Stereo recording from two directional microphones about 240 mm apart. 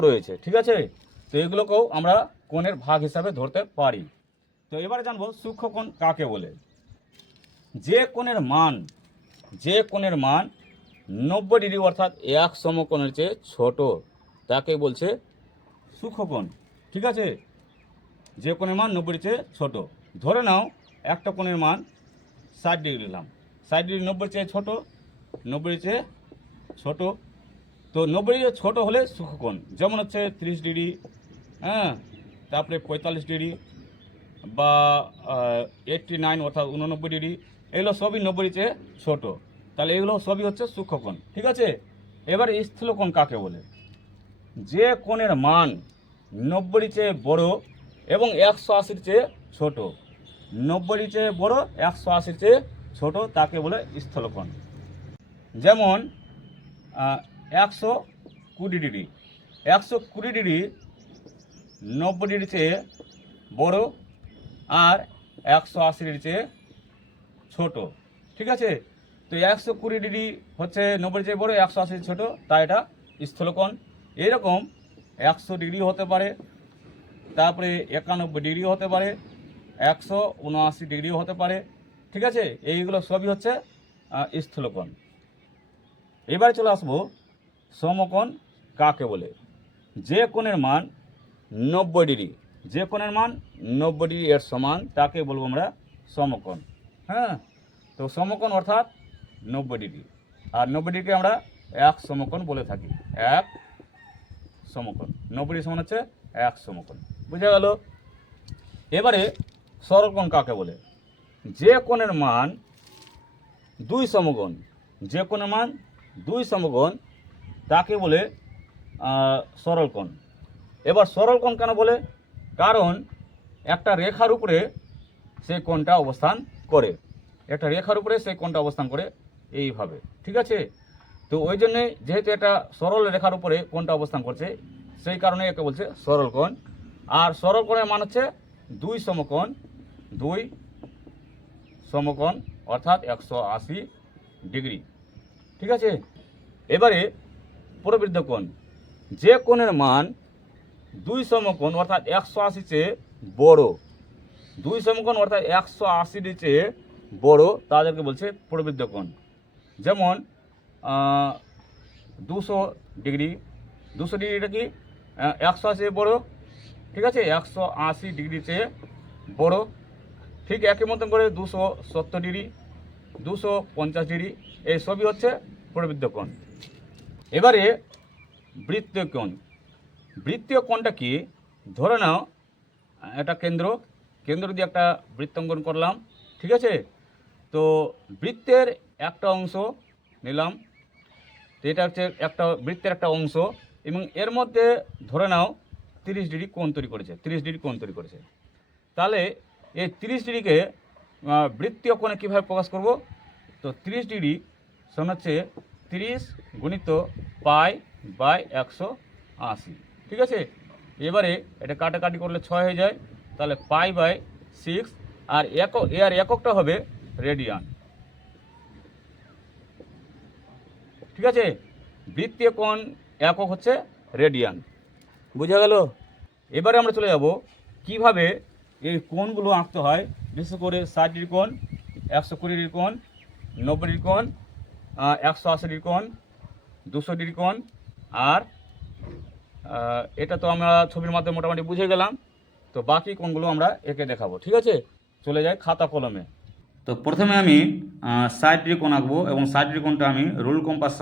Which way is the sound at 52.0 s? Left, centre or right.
Left.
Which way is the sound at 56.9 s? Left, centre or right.
Centre.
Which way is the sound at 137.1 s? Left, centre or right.
Centre.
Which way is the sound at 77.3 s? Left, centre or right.
Centre.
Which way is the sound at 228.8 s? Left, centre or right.
Centre.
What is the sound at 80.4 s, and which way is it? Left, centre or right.
A man's voice, left.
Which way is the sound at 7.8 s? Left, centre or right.
Centre.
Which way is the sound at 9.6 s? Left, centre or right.
Left.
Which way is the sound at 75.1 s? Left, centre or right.
Centre.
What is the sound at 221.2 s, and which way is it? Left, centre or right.
A man's voice, centre.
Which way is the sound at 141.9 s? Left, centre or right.
Centre.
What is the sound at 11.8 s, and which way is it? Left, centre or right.
A man's voice, left.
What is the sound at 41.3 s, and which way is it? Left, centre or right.
Speech, left.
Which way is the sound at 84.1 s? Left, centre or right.
Centre.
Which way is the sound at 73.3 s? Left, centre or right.
Left.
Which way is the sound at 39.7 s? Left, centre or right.
Centre.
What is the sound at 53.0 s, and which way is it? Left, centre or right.
Speech, centre.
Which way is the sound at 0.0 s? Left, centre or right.
Centre.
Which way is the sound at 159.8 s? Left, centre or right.
Centre.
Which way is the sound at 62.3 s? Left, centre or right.
Centre.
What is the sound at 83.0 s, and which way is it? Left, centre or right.
Speech, left.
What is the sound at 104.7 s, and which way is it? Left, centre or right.
A man's voice, centre.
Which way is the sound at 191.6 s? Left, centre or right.
Centre.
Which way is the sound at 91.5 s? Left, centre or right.
Centre.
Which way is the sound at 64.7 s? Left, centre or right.
Centre.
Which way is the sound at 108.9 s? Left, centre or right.
Centre.